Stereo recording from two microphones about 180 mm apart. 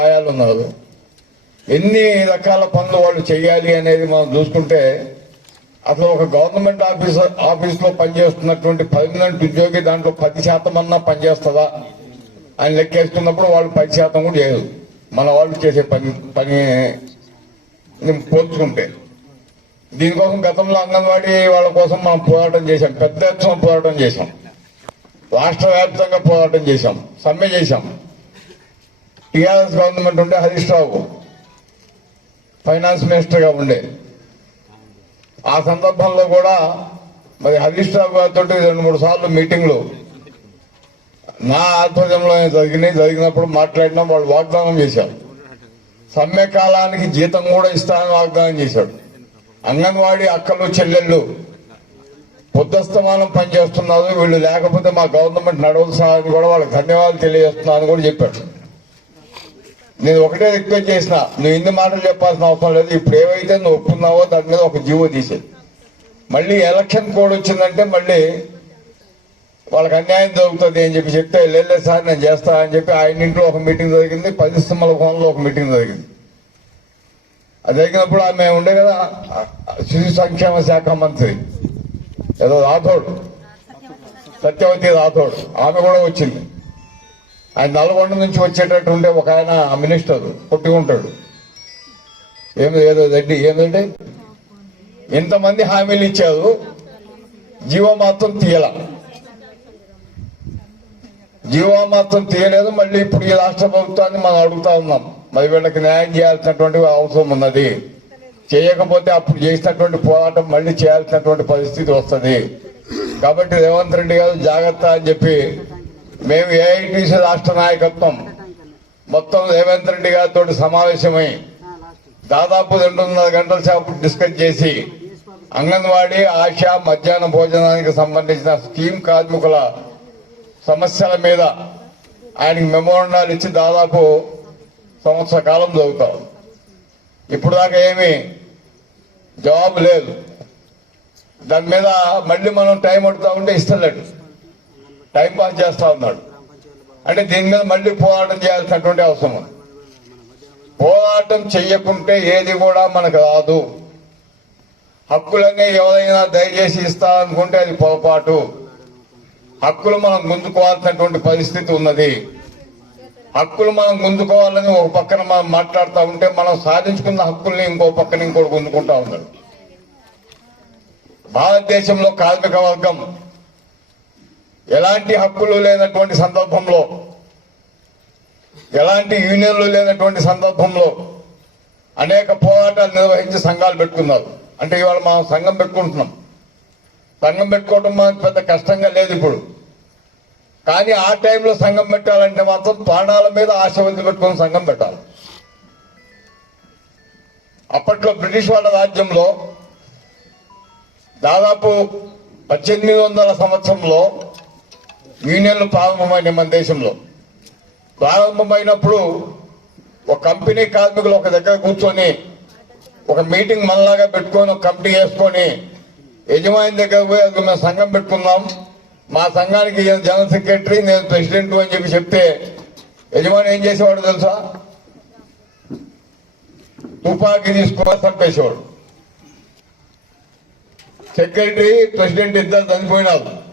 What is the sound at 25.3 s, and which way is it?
A man's voice, 65° right (ahead or behind).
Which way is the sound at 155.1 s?
60° right (ahead or behind).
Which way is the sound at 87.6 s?
65° right (ahead or behind).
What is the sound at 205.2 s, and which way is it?
A man's voice, 60° right (ahead or behind).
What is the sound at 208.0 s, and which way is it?
A man's voice, 60° right (ahead or behind).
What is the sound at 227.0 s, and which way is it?
A man's voice, 65° right (ahead or behind).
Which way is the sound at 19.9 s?
65° right (ahead or behind).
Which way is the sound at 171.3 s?
65° right (ahead or behind).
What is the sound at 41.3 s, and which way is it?
A man's voice, 65° right (ahead or behind).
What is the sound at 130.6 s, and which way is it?
A man's voice, 70° right (ahead or behind).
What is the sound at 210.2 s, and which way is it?
A man's voice, 65° right (ahead or behind).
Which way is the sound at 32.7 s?
60° right (ahead or behind).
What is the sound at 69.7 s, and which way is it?
A man's voice, 60° right (ahead or behind).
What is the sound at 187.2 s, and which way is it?
A man's voice, 65° right (ahead or behind).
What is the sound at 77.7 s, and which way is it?
Speech, 65° right (ahead or behind).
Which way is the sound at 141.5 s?
60° right (ahead or behind).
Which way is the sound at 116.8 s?
65° right (ahead or behind).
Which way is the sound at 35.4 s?
65° right (ahead or behind).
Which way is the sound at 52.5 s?
60° right (ahead or behind).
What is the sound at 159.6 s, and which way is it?
A man's voice, 65° right (ahead or behind).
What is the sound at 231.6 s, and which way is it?
A man's voice, 65° right (ahead or behind).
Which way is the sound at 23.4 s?
65° right (ahead or behind).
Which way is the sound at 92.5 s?
65° right (ahead or behind).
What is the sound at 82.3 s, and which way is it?
Speech, 65° right (ahead or behind).